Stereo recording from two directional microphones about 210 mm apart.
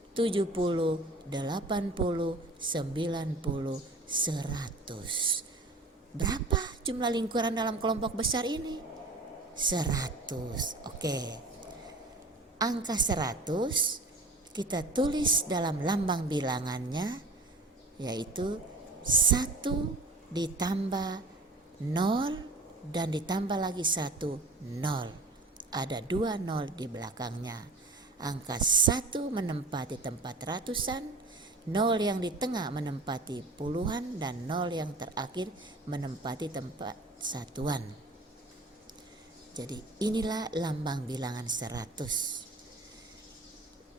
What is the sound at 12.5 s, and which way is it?
A woman's voice, 20° right (ahead or behind).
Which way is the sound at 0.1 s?
25° right (ahead or behind).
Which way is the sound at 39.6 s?
20° right (ahead or behind).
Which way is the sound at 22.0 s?
25° right (ahead or behind).